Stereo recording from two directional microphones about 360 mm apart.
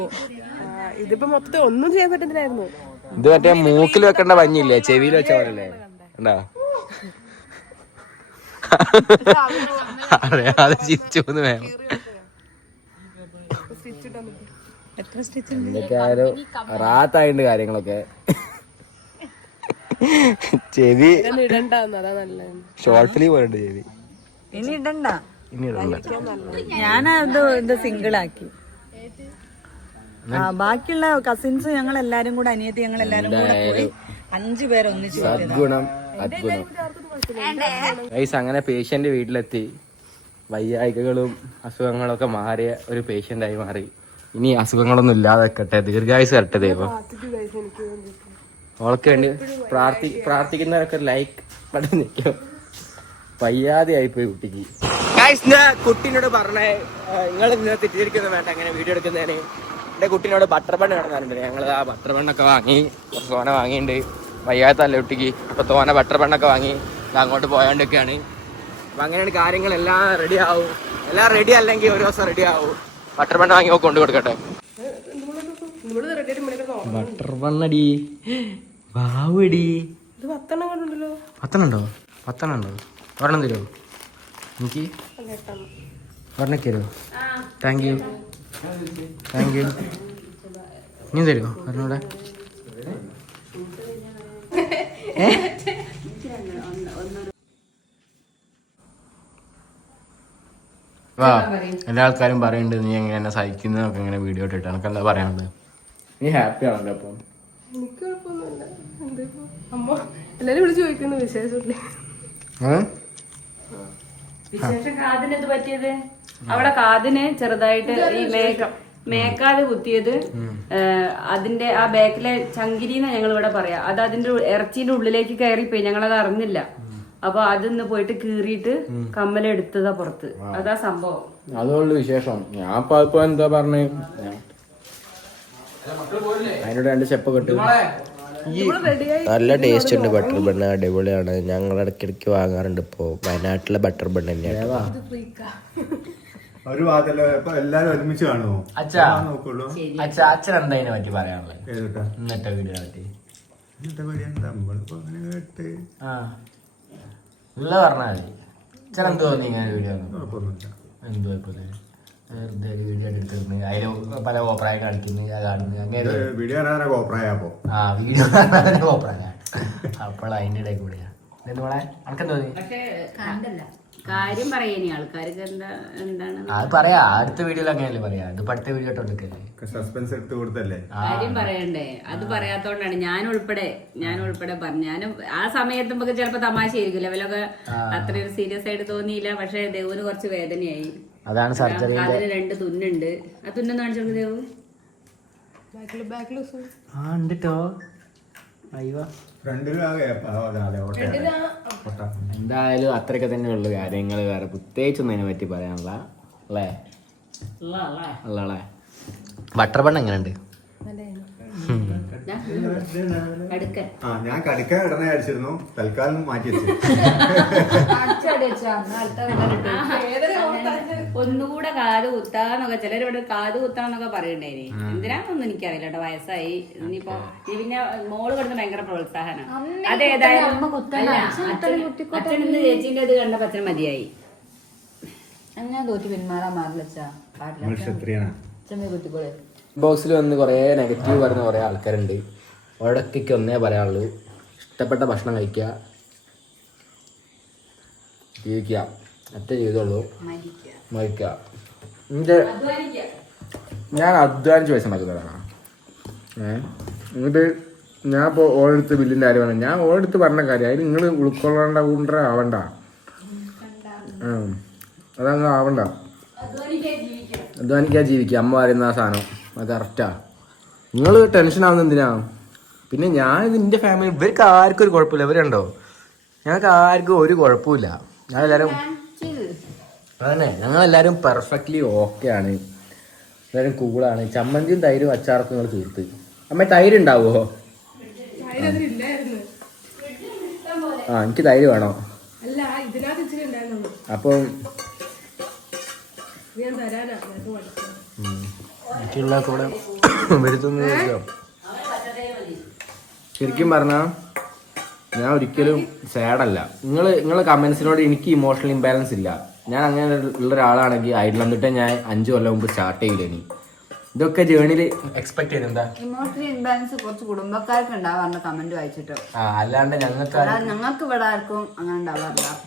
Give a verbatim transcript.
ഇതിപ്പോ മൊത്തത്തിൽ ഒന്നും ചെയ്യാൻ പറ്റുന്നില്ലായിരുന്നു. ഇത് മറ്റേ മൂക്കിൽ വെക്കേണ്ട പഞ്ഞില്ലേ, ചെവിയിൽ വെച്ച പോലല്ലേ ഉണ്ടാ. അറിയാതെ ചിരിച്ചോന്ന് വേണം. എന്തൊക്കെയായാലും റാത്തായിണ്ട് കാര്യങ്ങളൊക്കെ. ചെവി ഷോർട്ട് ഫിലിം പോലുണ്ട് ചെവി. ഇനി ഇടണ്ട, ഞാനത് ഇത് സിംഗിൾ ആക്കി. ബാക്കിയുള്ള കസിൻസ് ഞങ്ങൾ എല്ലാരും കൂടെ, അനിയത്തി ഞങ്ങൾ എല്ലാരും കൂടെ പോയി അഞ്ചു പേര് ഒന്നിച്ചു. സദ്ഗുണം അദ്ഗുണം. അങ്ങനെ പേഷ്യന്റ് വീട്ടിലെത്തി. വയ്യായികകളും അസുഖങ്ങളൊക്കെ മാറിയ ഒരു പേഷ്യന്റ് ആയി മാറി. ഇനി അസുഖങ്ങളൊന്നും ഇല്ലാതെ വെക്കട്ടെ, ദീർഘായുസ് വരട്ടെ ദൈവം. അവൾക്ക് വേണ്ടി പ്രാർത്ഥി പ്രാർത്ഥിക്കുന്നവരൊക്കെ ലൈക്ക് ബട്ടൺ നിൽക്കും. വയ്യാതെ ആയിപ്പോയി കുട്ടിക്ക്. കുട്ടീനോട് പറഞ്ഞേ, നിങ്ങൾ ഇങ്ങനെ തെറ്റിദ്ധരിക്കൊന്നും വേണ്ട അങ്ങനെ വീഡിയോ എടുക്കുന്നതിന്. എന്റെ കുട്ടീനോട് ബട്ടർ ബണ്ണ് കിടന്നിട്ടുണ്ട്. ഞങ്ങൾ ആ ബട്ടർ ബണ്ണൊക്കെ വാങ്ങി, കുറച്ച് തോന വാങ്ങിയിട്ടുണ്ട്. വയ്യാത്തല്ല കുട്ടിക്ക്, അപ്പൊ തോന ബട്ടർ ബണ്ണൊക്കെ വാങ്ങി അങ്ങോട്ട് പോയോണ്ടൊക്കെയാണ്. അപ്പൊ അങ്ങനെയാണ് കാര്യങ്ങളെല്ലാം റെഡി ആവും. എല്ലാം റെഡി അല്ലെങ്കിൽ ഒരു ദിവസം റെഡി ആവും. ബട്ടർ ബണ്ണ് വാങ്ങി കൊണ്ടു കൊടുക്കട്ടെ. ബട്ടർ ബണ്ണടി ബാവടി. പത്തെണ്ണുണ്ടോ? പത്തെണ്ണുണ്ടോ? ഒരെണ്ണം തരുമോ എനിക്ക്? ഒരെണ്ണക്ക് തരുമോ? Thank you thank you. നീ തരുമോ ഒരെണ്ണൂടെ? വാ, എല്ലാ ആൾക്കാരും പറയുന്നുണ്ട് നീ എങ്ങനെ എന്നെ സഹിക്കുന്നതൊക്കെ ഇങ്ങനെ വീഡിയോ ഇട്ടിട്ട്. എനിക്ക് എന്താ പറയാനുള്ളത്? നീ ഹാപ്പി ആണല്ലോ അപ്പം? എനിക്ക് കുഴപ്പമൊന്നുമില്ല. അമ്മ എല്ലാരും വിളിച്ച് ചോദിക്കുന്നു വിശേഷമില്ലേ. വിശേഷം കാതിന് എന്ത് പറ്റിയത്? അവിടെ കാതിന് ചെറുതായിട്ട് ഈ മേക്ക മേക്കാതെ കുത്തിയത്. അതിന്റെ ആ ബാക്കിലെ ചങ്കിരിന്ന് ഞങ്ങൾ ഇവിടെ പറയാ. അത് അതിന്റെ ഇറച്ചിന്റെ ഉള്ളിലേക്ക് കയറിപ്പോയി, ഞങ്ങളത് അറിഞ്ഞില്ല. അപ്പൊ അതിന്ന് പോയിട്ട് കീറിയിട്ട് കമ്മലെടുത്തതാ പുറത്ത്. അതാ സംഭവം. അതുകൊണ്ട് വിശേഷം. ഞാൻ ഇപ്പൊ എന്താ പറഞ്ഞേ, അതിനോട് രണ്ട് സ്റ്റെപ്പ് കിട്ടും. നല്ല ടേസ്റ്റ് ഉണ്ട് ബട്ടർ ബണ്ണ്, അടിപൊളിയാണ്. ഞങ്ങൾ ഇടയ്ക്കിടയ്ക്ക് വാങ്ങാറുണ്ട്. ഇപ്പോ വയനാട്ടിലെ ബട്ടർ ബണ്ണ് തന്നെയാണ്. ഒരു എല്ലാരും ഒരുമിച്ച് കാണുമോ? അച്ഛാ അച്ഛൻ എന്താ ഇതിനെ പറ്റി പറയാനുള്ളത്? ഇന്നത്തെ വീഡിയോ പറ്റി ഉള്ള പറഞ്ഞാൽ മതി. അച്ഛൻ എന്ത് തോന്നി ഇങ്ങനെ വീഡിയോ? എന്ത് വെറുതെ വീഡിയോ എടുക്കുന്നത് അതിന് പല കോപ്രായം കളിക്കുന്നത് കാണുന്നത് അങ്ങനെ വീഡിയോ ആ വീഡിയോ കോപ്രായ അപ്പോൾ അതിൻ്റെ ഇടയിൽ കൂടെയാണ് കാര്യം പറയാനി ആൾക്കാർക്ക് എന്താ എന്താണ് അത് പറയാ അടുത്ത വീഡിയോയിൽ അങ്ങനെയല്ലേ പറയാ ഇത് അടുത്ത വീഡിയോ സസ്പെൻസ് എടുത്ത് കൊടുത്തല്ലേ കാര്യം പറയണ്ടേ അത് പറയാത്തോണ്ടാണ് ഞാൻ ഉൾപ്പെടെ ഞാൻ ഉൾപ്പെടെ പറഞ്ഞു ഞാനും ആ സമയത്ത് നമുക്ക് ചിലപ്പോ തമാശ ആയിരിക്കും ലെവലൊക്കെ അത്രയും സീരിയസ് ആയിട്ട് തോന്നിയില്ല പക്ഷെ ദേവുന് കുറച്ച് വേദനയായി അതാണ് സർജറി അതിന് രണ്ട് തുന്നുണ്ട് ആ തുന്നൊന്ന് കാണിച്ചു കൊടുക്കും ദേവു ആ ഉണ്ടോ അയ്യോ എന്തായാലും അത്രയൊക്കെ തന്നെ ഉള്ളു കാര്യങ്ങൾ വേറെ പ്രത്യേകിച്ചൊന്നും അതിനെ പറ്റി പറയാനുള്ള അല്ലേ അല്ലേ ബട്ടർ ബൺ എങ്ങനെയുണ്ട് ഞാൻ കടുക്ക ഇടണ അടിച്ചിരുന്നു തൽക്കാലം മാറ്റി ഒന്നുകൂടെ കാത് കുത്താന്നൊക്കെ ചിലരിവിടെ കാത് കുത്താന്നൊക്കെ പറയണ്ടേനി എന്തിനാന്നൊന്നും എനിക്കറിയില്ല കേട്ടോ വയസ്സായി ഇനിയിപ്പോ പിന്നെ മോള് കിടന്ന് ഭയങ്കര പ്രോത്സാഹനം അതേതായാലും അച്ഛനെന്ന് ചേച്ചിന്റെ ഇത് കണ്ടപ്പോ അച്ഛൻ മതിയായി അങ്ങനെ തോറ്റി പിന്മാറാൻ മാറില്ല കുത്തിക്കോളെ ബോക്സിൽ വന്ന് കുറേ നെഗറ്റീവ് പറയുന്ന കുറേ ആൾക്കാരുണ്ട് ഒടക്കൊക്കെ ഒന്നേ പറയാനുള്ളൂ ഇഷ്ടപ്പെട്ട ഭക്ഷണം കഴിക്കുക ജീവിക്കുക അത്ര ചെയ്തോളൂ മരിക്കുക എന്നിട്ട് ഞാൻ അധ്വാനിച്ച് പൈസ ഉണ്ടാക്കുന്നതാണ് ഏഹ് എന്നിട്ട് ഞാൻ ഇപ്പോൾ ഓരോരുത്തർ ബില്ലിൻ്റെ കാര്യം പറഞ്ഞു ഞാൻ ഓരോരുത്തർ പറഞ്ഞ കാര്യം അതിന് നിങ്ങൾ ഉൾക്കൊള്ളേണ്ട ഊണ്ട ആവണ്ട അതങ്ങ് ആവണ്ട അധ്വാനിക്കാൻ ജീവിക്കുക അമ്മ പറയുന്ന ആ സാധനം അത് കറക്റ്റാ നിങ്ങൾ ടെൻഷൻ ആവുന്ന എന്തിനാ പിന്നെ ഞാൻ ഇതിൻ്റെ ഫാമിലി ഇവർക്ക് ആർക്കും ഒരു കുഴപ്പമില്ല ഇവരുണ്ടോ ഞങ്ങൾക്ക് ആർക്കും ഒരു കുഴപ്പമില്ല ഞങ്ങളെല്ലാവരും അതന്നെ ഞങ്ങളെല്ലാവരും പെർഫെക്റ്റ്ലി ഓക്കെ ആണ് എല്ലാവരും കൂളാണ് ചമ്മന്തിയും തൈരും അച്ചാറൊക്കെ നിങ്ങൾ തീർത്ത് അമ്മ തൈര് ഉണ്ടാവുമോ ആ എനിക്ക് തൈര് വേണോ അപ്പം എനിക്കുള്ള കൂടെ വരുത്തുന്ന ശരിക്കും പറഞ്ഞാൽ ഞാൻ ഒരിക്കലും സാഡല്ല നിങ്ങൾ നിങ്ങളെ കമൻസിനോട് എനിക്ക് ഇമോഷണൽ ഇംബാലൻസ് ഇല്ല ഞാൻ അങ്ങനെ ഉള്ള ഒരാളാണെങ്കിൽ ആയിട്ടില്ല എന്നിട്ട് ഞാൻ അഞ്ചു കൊല്ലം മുമ്പ് സ്റ്റാർട്ട് ചെയ്യില്ല ഇനി ഇതൊക്കെ ജേണിയിൽ എക്സ്പെക്ട് ചെയ്യുന്നുണ്ടാ ഇമോഷണൽ ഇംബാലൻസ് കുറച്ച് കുടുംബക്കാർക്ക് ഉണ്ടാവാറുണ്ട് കമന്റ് വായിച്ചിട്ടോ അല്ലാണ്ട് ഞങ്ങൾക്ക് ഞങ്ങൾക്ക് ഇവിടെ ആർക്കും അങ്ങനെ ഉണ്ടാവാറില്ല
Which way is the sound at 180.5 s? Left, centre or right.
Centre.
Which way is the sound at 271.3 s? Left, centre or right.
Centre.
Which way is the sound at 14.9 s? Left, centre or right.
Right.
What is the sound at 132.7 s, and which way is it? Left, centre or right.
Speech, centre.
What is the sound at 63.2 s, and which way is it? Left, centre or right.
Speech, centre.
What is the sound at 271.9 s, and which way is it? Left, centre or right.
A man's voice, centre.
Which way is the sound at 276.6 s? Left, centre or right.
Centre.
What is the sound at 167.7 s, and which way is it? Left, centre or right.
A woman's voice, centre.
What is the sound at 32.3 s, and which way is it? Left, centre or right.
Speech, right.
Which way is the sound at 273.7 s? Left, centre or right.
Centre.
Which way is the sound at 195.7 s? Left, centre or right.
Centre.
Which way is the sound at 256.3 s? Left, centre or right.
Centre.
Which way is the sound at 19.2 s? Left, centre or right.
Left.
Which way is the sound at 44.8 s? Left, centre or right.
Centre.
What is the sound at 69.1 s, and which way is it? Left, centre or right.
Speech, centre.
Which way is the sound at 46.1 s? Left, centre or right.
Centre.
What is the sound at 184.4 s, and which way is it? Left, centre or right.
A woman's voice, centre.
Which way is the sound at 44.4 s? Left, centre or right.
Centre.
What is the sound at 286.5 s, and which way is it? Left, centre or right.
Speech, centre.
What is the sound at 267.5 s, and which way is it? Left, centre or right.
A man's voice, centre.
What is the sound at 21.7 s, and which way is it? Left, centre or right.
Speech, centre.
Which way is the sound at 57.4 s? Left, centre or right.
Right.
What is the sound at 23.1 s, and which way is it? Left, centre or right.
Speech, left.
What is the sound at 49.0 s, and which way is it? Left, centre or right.
Speech, right.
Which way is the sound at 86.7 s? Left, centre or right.
Centre.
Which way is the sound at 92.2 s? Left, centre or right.
Centre.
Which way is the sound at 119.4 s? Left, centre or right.
Centre.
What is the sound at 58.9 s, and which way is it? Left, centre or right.
Speech, right.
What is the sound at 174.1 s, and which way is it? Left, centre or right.
A woman's voice, centre.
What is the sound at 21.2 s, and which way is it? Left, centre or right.
Speech, left.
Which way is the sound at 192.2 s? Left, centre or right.
Left.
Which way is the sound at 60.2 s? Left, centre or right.
Centre.